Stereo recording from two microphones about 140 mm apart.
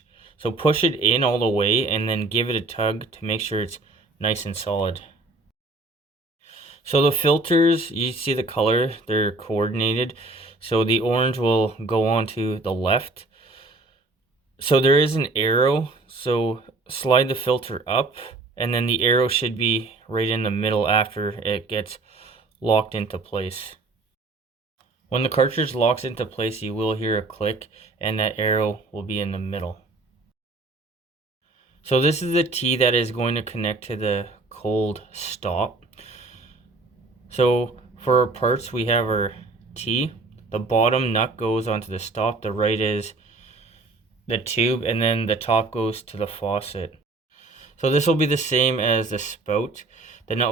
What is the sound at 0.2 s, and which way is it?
Speech, 40° left (ahead or behind).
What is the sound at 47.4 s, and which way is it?
Speech, 55° left (ahead or behind).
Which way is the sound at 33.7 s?
50° left (ahead or behind).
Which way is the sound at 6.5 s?
45° left (ahead or behind).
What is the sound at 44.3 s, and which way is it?
Speech, 50° left (ahead or behind).